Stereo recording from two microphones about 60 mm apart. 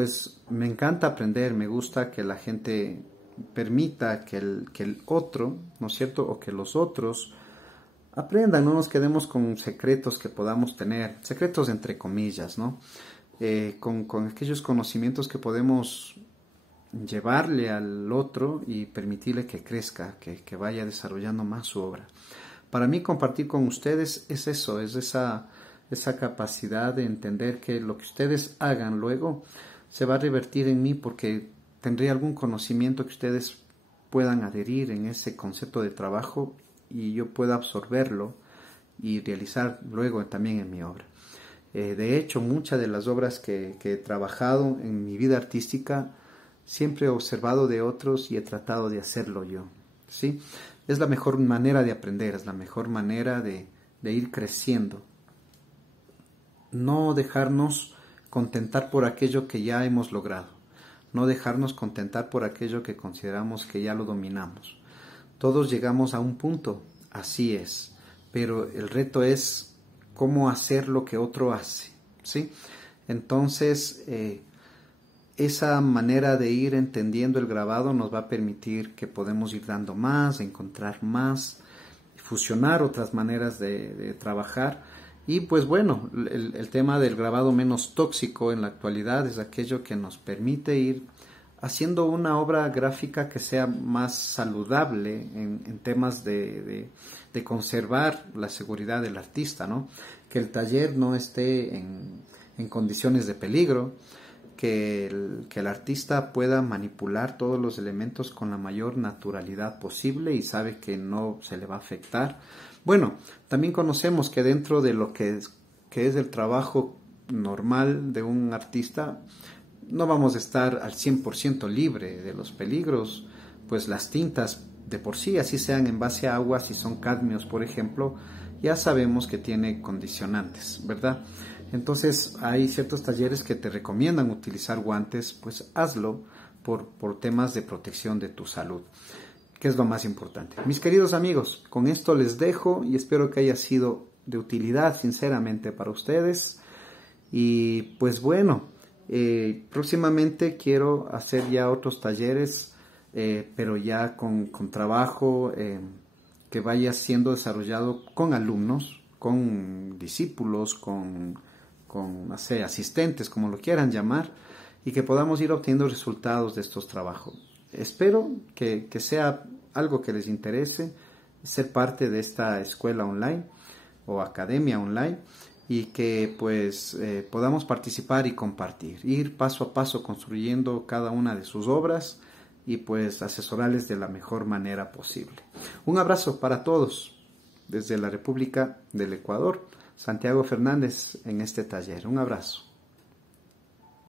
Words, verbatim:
Pues me encanta aprender, me gusta que la gente permita que el, que el otro, ¿no es cierto?, o que los otros aprendan, no nos quedemos con secretos que podamos tener, secretos entre comillas, ¿no? Eh, con, con aquellos conocimientos que podemos llevarle al otro y permitirle que crezca, que, que vaya desarrollando más su obra. Para mí compartir con ustedes es eso, es esa, esa capacidad de entender que lo que ustedes hagan luego se va a revertir en mí porque tendré algún conocimiento que ustedes puedan adherir en ese concepto de trabajo y yo pueda absorberlo y realizar luego también en mi obra. Eh, de hecho, muchas de las obras que, que he trabajado en mi vida artística siempre he observado de otros y he tratado de hacerlo yo, ¿sí? Es la mejor manera de aprender, es la mejor manera de, de ir creciendo. No dejarnos contentar por aquello que ya hemos logrado. No dejarnos contentar por aquello que consideramos que ya lo dominamos. Todos llegamos a un punto, así es. Pero el reto es cómo hacer lo que otro hace, ¿sí? Entonces, eh, esa manera de ir entendiendo el grabado nos va a permitir que podemos ir dando más, encontrar más, fusionar otras maneras de, de trabajar. Y pues bueno, el, el tema del grabado menos tóxico en la actualidad es aquello que nos permite ir haciendo una obra gráfica que sea más saludable en, en temas de, de, de conservar la seguridad del artista, ¿no? Que el taller no esté en, en condiciones de peligro, que el, que el artista pueda manipular todos los elementos con la mayor naturalidad posible y sabe que no se le va a afectar. Bueno, también conocemos que dentro de lo que es, que es el trabajo normal de un artista, no vamos a estar al cien por ciento libre de los peligros, pues las tintas de por sí, así sean en base a agua, si son cadmios, por ejemplo, ya sabemos que tiene condicionantes, ¿verdad? Entonces hay ciertos talleres que te recomiendan utilizar guantes, pues hazlo por, por temas de protección de tu salud, que es lo más importante. Mis queridos amigos, con esto les dejo y espero que haya sido de utilidad sinceramente para ustedes. Y pues bueno, eh, próximamente quiero hacer ya otros talleres, eh, pero ya con, con trabajo eh, que vaya siendo desarrollado con alumnos, con discípulos, con, con no sé, asistentes, como lo quieran llamar, y que podamos ir obteniendo resultados de estos trabajos. Espero que, que sea algo que les interese, ser parte de esta escuela online o academia online y que pues eh, podamos participar y compartir, ir paso a paso construyendo cada una de sus obras y pues asesorarles de la mejor manera posible. Un abrazo para todos desde la República del Ecuador, Santiago Fernández en este taller. Un abrazo.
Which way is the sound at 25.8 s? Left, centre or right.
Right.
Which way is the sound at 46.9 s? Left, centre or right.
Centre.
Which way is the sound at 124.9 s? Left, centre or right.
Centre.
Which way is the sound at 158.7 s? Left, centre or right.
Right.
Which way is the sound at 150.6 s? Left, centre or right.
Right.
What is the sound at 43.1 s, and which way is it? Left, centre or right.
Speech, centre.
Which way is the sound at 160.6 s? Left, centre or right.
Right.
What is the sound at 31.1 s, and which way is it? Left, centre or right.
Speech, centre.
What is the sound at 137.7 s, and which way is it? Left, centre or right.
Speech, centre.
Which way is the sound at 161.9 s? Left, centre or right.
Right.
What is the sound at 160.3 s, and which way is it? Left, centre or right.
Speech, right.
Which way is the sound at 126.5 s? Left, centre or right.
Right.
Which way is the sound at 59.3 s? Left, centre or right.
Centre.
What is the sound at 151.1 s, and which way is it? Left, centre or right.
Speech, right.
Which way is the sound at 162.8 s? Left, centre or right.
Centre.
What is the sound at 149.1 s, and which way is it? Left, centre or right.
Speech, centre.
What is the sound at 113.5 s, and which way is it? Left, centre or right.
Speech, right.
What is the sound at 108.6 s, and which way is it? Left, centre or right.
Speech, centre.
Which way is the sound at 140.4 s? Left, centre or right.
Right.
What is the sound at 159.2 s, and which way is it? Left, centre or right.
Speech, centre.